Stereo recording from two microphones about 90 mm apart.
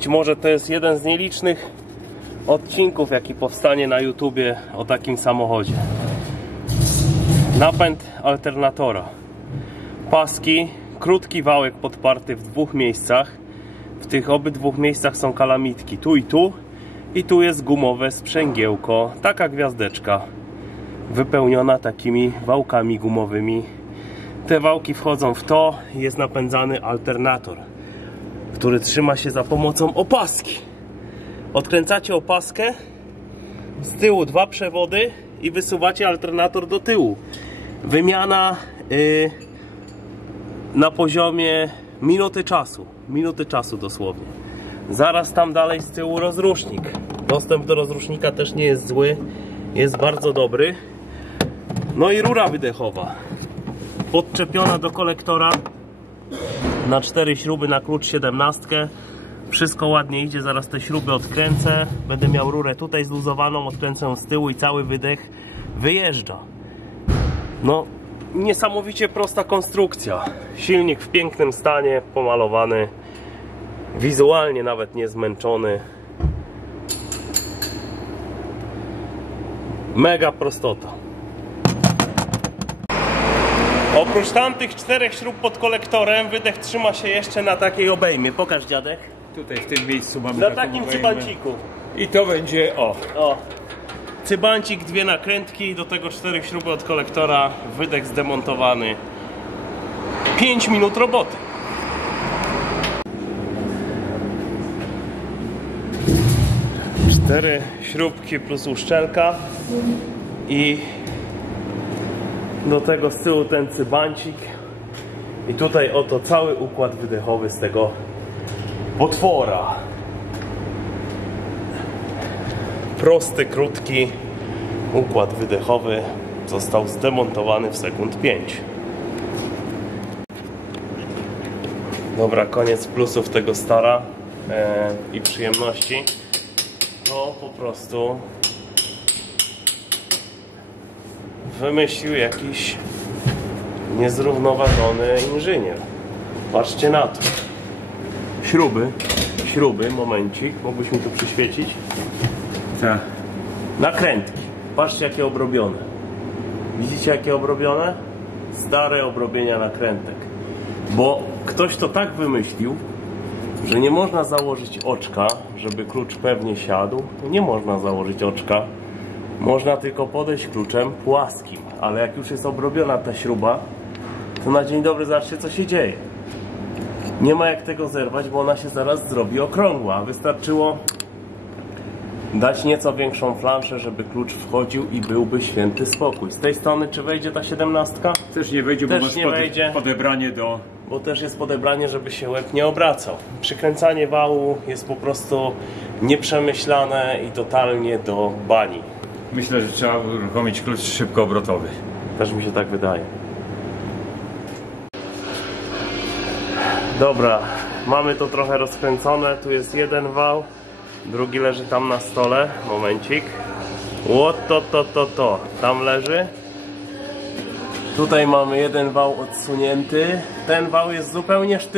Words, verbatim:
Być może to jest jeden z nielicznych odcinków, jaki powstanie na YouTubie o takim samochodzie. Napęd alternatora. Paski, krótki wałek podparty w dwóch miejscach. W tych obydwu miejscach są kalamitki, tu i tu. I tu jest gumowe sprzęgiełko, taka gwiazdeczka, wypełniona takimi wałkami gumowymi. Te wałki wchodzą w to, jest napędzany alternator, który trzyma się za pomocą opaski. Odkręcacie opaskę, z tyłu dwa przewody i wysuwacie alternator do tyłu. Wymiana yy, na poziomie minuty czasu, minuty czasu dosłownie. Zaraz tam dalej z tyłu rozrusznik. Dostęp do rozrusznika też nie jest zły, jest bardzo dobry. No i rura wydechowa, podczepiona do kolektora na cztery śruby na klucz siedemnastkę. Wszystko ładnie idzie, zaraz te śruby odkręcę. Będę miał rurę tutaj zluzowaną, odkręcę ją z tyłu i cały wydech wyjeżdża. No, niesamowicie prosta konstrukcja. Silnik w pięknym stanie, pomalowany. Wizualnie nawet nie zmęczony. Mega prostota. Oprócz tamtych czterech śrub pod kolektorem, wydech trzyma się jeszcze na takiej obejmie. Pokaż, dziadek. Tutaj w tym miejscu mamy na takim obejmę. Cybanciku. I to będzie o. o. Cybancik, dwie nakrętki, do tego cztery śruby od kolektora, wydech zdemontowany. pięć minut roboty. Cztery śrubki plus uszczelka i do tego z tyłu ten cybancik i tutaj oto cały układ wydechowy z tego potwora. Prosty, krótki układ wydechowy został zdemontowany w sekund pięć. Dobra, koniec plusów tego stara e, i przyjemności. To po prostu wymyślił jakiś niezrównoważony inżynier. Patrzcie na to. Śruby, śruby, momencik, mógłbyś mi tu przyświecić? Tak. Nakrętki. Patrzcie, jakie obrobione. Widzicie, jakie obrobione? Stare obrobienia nakrętek. Bo ktoś to tak wymyślił, że nie można założyć oczka, żeby klucz pewnie siadł. To nie można założyć oczka. Można tylko podejść kluczem płaskim. Ale jak już jest obrobiona ta śruba, to na dzień dobry zobaczcie, co się dzieje. Nie ma jak tego zerwać, bo ona się zaraz zrobi okrągła. Wystarczyło dać nieco większą flanszę, żeby klucz wchodził i byłby święty spokój. Z tej strony czy wejdzie ta siedemnastka? Też nie wejdzie, też bo nie wejdzie, podebranie do... Bo też jest podebranie, żeby się łeb nie obracał. Przykręcanie wału jest po prostu nieprzemyślane i totalnie do bani. Myślę, że trzeba uruchomić klucz szybkoobrotowy. Też mi się tak wydaje. Dobra, mamy to trochę rozkręcone. Tu jest jeden wał, drugi leży tam na stole. Momencik. O, to, to, to, to. Tam leży. Tutaj mamy jeden wał odsunięty. Ten wał jest zupełnie sztywny.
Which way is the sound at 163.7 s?
25° left (ahead or behind).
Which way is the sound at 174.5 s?
25° left (ahead or behind).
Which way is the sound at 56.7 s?
20° left (ahead or behind).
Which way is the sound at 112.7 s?
25° left (ahead or behind).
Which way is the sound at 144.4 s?
20° right (ahead or behind).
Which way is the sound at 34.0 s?
15° right (ahead or behind).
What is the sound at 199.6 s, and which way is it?
Speech, 25° left (ahead or behind).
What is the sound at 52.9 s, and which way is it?
Speech, 25° right (ahead or behind).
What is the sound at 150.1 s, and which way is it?
Speech, 45° left (ahead or behind).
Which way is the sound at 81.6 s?
20° right (ahead or behind).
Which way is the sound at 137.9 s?
5° left (ahead or behind).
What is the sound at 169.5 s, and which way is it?
Speech, 20° left (ahead or behind).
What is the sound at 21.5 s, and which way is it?
Speech, 20° right (ahead or behind).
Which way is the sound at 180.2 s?
40° left (ahead or behind).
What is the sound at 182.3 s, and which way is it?
Speech, 25° left (ahead or behind).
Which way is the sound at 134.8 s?
20° right (ahead or behind).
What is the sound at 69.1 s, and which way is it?
A man's voice, 20° right (ahead or behind).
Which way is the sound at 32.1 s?
20° left (ahead or behind).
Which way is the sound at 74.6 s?
30° right (ahead or behind).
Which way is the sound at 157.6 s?
55° left (ahead or behind).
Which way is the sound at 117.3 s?
35° left (ahead or behind).